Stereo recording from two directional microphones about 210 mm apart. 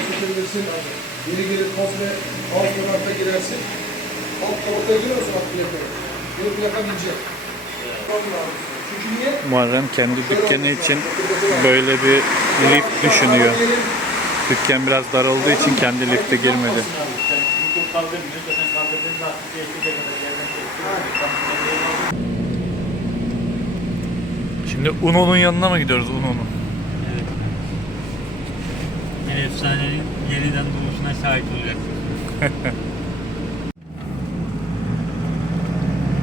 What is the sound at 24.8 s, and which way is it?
Speech, 10° left (ahead or behind).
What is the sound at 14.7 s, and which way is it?
Speech, 15° right (ahead or behind).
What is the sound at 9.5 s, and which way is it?
Speech, 15° right (ahead or behind).